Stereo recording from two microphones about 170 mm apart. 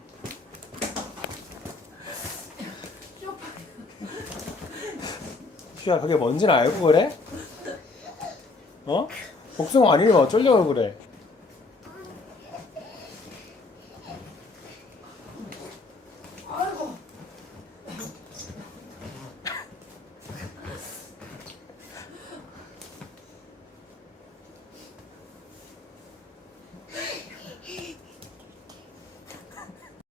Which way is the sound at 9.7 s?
25° left (ahead or behind).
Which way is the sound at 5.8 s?
30° left (ahead or behind).